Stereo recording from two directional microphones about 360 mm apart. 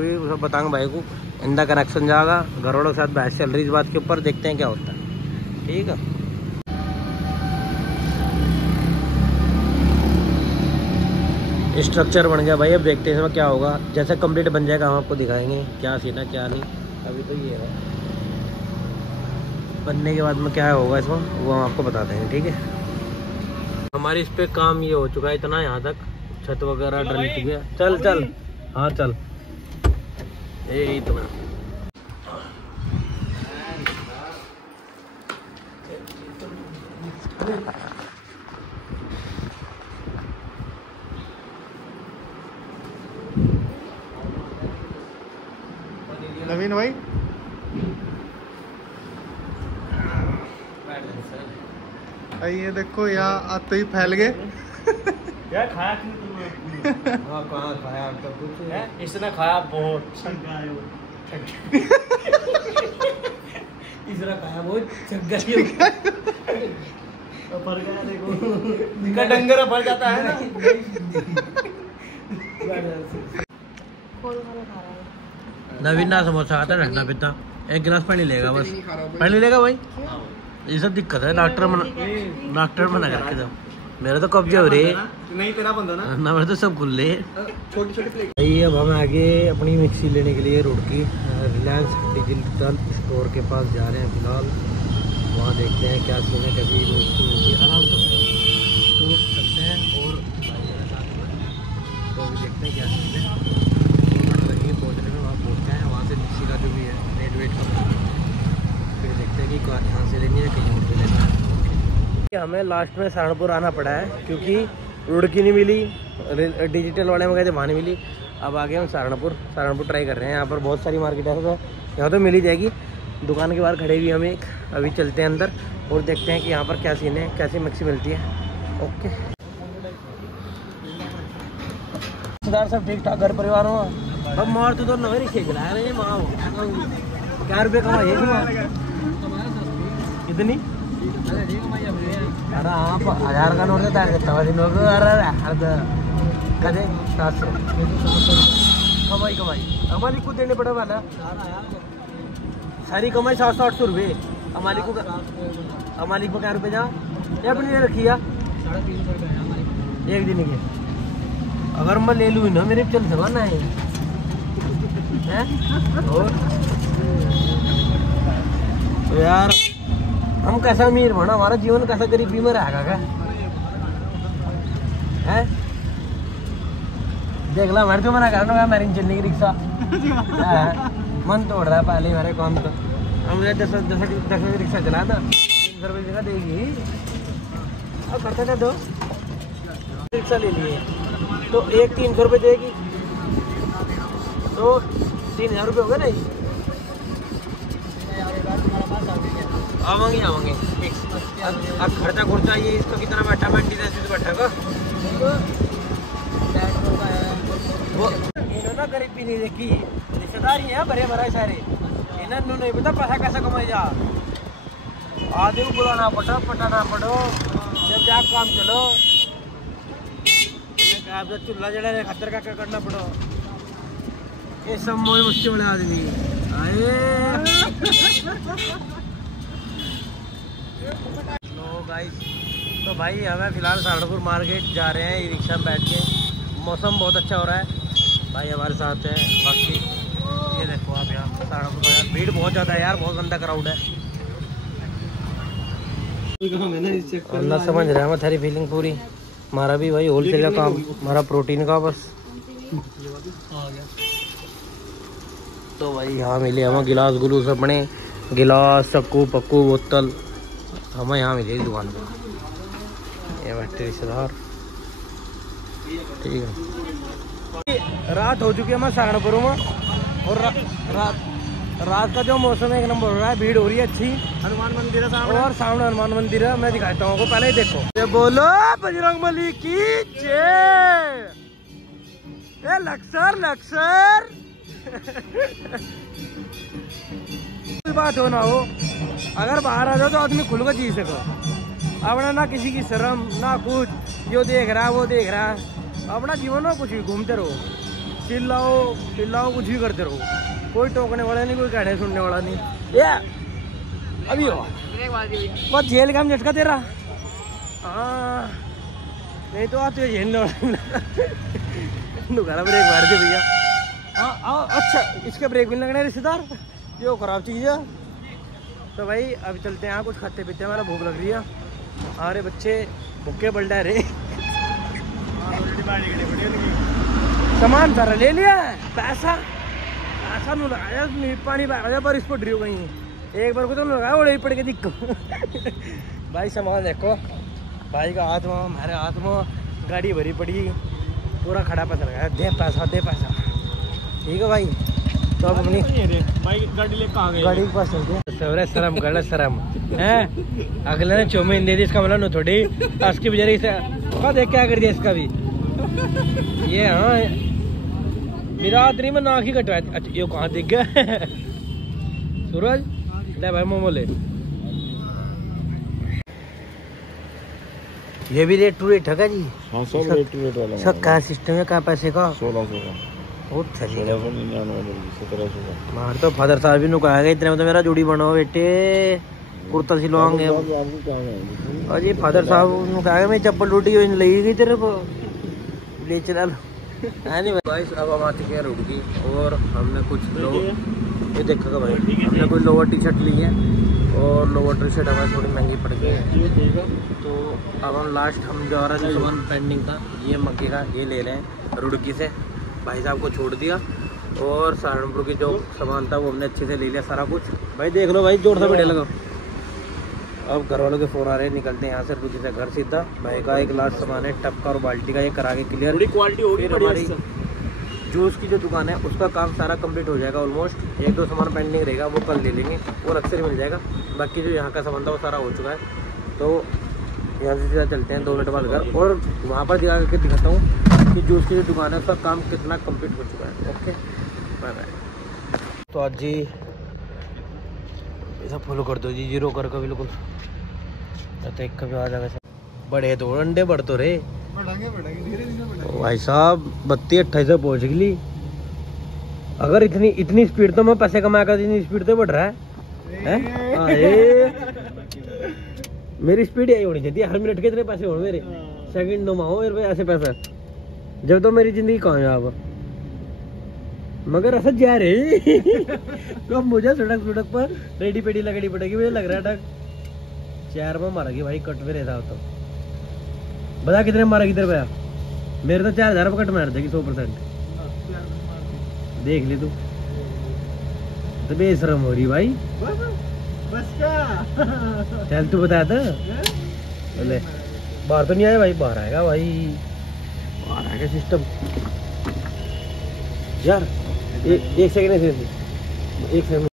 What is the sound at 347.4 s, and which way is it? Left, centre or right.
Speech, centre.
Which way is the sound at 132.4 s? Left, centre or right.
Centre.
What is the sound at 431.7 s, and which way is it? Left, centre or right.
Speech, centre.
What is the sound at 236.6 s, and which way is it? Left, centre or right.
Speech, centre.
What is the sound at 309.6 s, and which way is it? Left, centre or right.
Speech, centre.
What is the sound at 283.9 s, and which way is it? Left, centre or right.
Music, centre.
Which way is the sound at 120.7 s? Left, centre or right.
Centre.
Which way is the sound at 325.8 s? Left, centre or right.
Centre.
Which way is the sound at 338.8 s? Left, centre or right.
Centre.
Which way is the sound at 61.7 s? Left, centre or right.
Centre.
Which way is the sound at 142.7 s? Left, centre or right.
Centre.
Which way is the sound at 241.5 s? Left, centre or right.
Centre.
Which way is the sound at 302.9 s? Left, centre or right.
Centre.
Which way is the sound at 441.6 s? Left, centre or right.
Centre.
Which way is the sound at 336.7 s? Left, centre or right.
Left.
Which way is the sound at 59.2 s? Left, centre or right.
Centre.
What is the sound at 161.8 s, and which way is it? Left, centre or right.
Speech, centre.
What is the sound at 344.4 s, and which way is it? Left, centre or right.
Speech, centre.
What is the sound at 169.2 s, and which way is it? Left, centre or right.
Speech, centre.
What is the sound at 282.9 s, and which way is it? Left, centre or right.
Speech, centre.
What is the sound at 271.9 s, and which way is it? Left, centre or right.
Speech, centre.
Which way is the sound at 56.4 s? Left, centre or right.
Centre.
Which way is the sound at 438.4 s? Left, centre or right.
Centre.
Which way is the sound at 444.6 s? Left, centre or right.
Centre.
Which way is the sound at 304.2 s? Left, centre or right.
Centre.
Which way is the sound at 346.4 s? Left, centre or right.
Centre.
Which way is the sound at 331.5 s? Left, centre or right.
Centre.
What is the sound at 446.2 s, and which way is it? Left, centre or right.
Speech, centre.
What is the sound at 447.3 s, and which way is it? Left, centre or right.
Speech, centre.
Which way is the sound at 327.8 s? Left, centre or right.
Centre.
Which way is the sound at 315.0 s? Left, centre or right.
Centre.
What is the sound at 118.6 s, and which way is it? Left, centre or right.
Speech, centre.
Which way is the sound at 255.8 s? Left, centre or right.
Centre.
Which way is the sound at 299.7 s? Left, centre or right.
Centre.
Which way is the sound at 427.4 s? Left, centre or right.
Centre.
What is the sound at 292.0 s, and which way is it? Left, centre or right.
Speech, centre.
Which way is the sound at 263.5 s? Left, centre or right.
Centre.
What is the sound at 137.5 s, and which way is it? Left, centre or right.
Speech, centre.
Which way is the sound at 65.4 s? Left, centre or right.
Centre.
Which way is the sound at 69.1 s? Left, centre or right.
Centre.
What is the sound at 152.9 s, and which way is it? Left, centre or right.
Speech, centre.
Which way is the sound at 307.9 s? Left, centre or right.
Centre.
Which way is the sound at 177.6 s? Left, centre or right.
Centre.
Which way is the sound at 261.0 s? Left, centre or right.
Centre.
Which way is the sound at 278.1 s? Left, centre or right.
Centre.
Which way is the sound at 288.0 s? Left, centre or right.
Centre.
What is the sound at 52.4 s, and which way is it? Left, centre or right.
Speech, centre.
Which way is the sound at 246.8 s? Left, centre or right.
Right.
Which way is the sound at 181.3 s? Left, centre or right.
Centre.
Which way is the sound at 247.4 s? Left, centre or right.
Centre.